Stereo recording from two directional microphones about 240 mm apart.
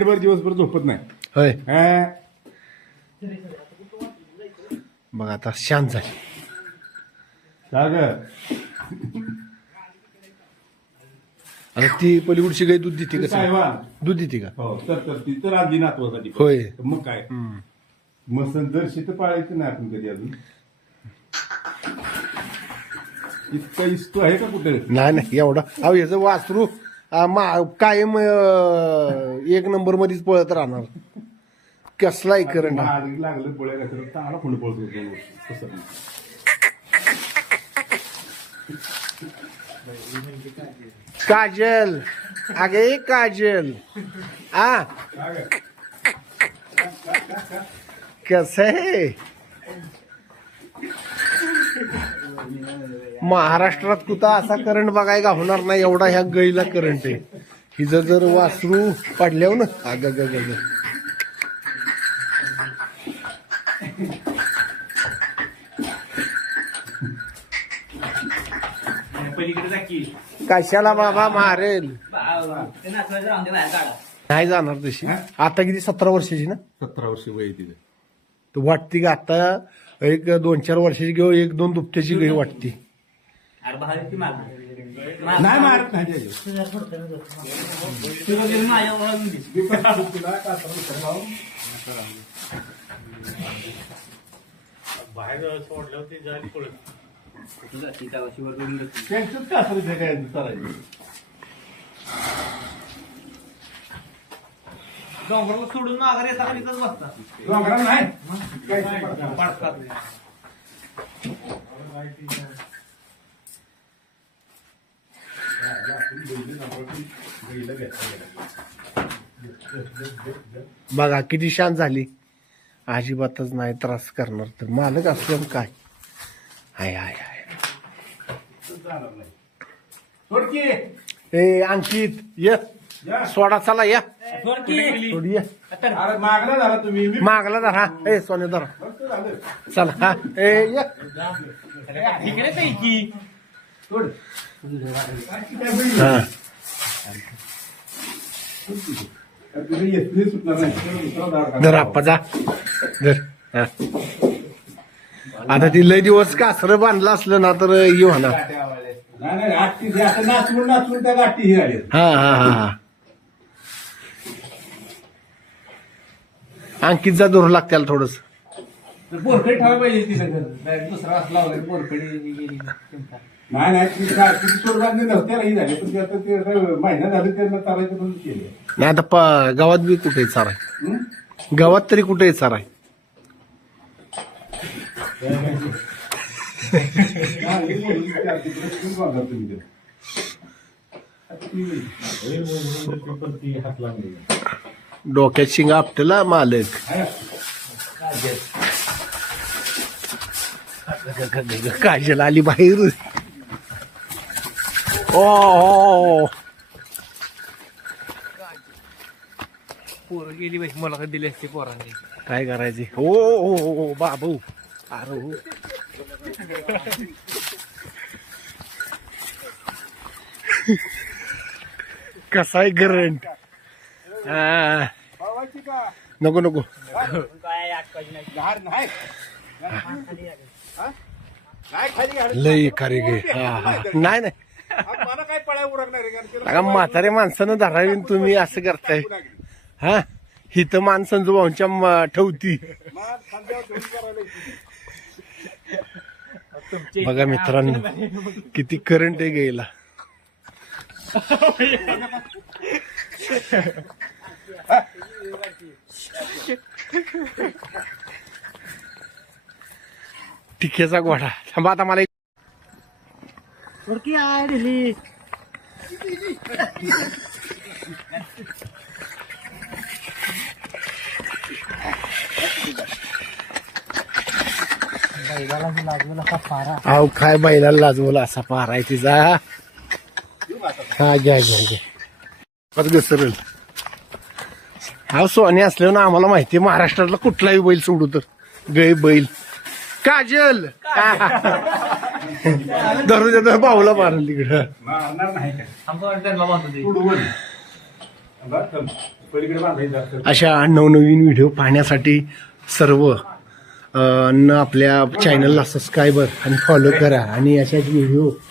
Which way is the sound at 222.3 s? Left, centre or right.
Centre.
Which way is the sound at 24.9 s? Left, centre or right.
Centre.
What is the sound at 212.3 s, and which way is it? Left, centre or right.
Speech, centre.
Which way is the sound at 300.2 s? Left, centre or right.
Centre.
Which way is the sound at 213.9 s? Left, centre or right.
Centre.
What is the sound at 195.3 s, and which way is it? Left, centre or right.
Speech, centre.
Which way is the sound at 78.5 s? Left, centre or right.
Centre.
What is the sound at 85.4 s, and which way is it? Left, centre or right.
Speech, left.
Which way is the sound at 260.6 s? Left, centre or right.
Centre.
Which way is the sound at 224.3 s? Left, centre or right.
Centre.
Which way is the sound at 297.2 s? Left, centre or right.
Centre.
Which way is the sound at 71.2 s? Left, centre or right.
Centre.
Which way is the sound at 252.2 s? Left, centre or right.
Right.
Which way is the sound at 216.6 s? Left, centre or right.
Left.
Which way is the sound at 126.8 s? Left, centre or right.
Centre.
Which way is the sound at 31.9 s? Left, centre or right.
Centre.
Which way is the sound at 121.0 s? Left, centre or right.
Centre.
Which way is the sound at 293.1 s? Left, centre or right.
Centre.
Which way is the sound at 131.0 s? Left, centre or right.
Centre.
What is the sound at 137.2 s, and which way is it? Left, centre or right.
Speech, centre.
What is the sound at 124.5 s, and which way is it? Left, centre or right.
Speech, right.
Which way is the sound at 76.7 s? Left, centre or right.
Left.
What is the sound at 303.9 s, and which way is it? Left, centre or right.
Speech, centre.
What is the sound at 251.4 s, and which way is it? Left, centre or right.
Speech, right.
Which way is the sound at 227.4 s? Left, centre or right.
Centre.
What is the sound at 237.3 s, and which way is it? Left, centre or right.
Speech, centre.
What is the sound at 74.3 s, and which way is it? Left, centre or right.
A man's voice, centre.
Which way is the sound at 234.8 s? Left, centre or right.
Left.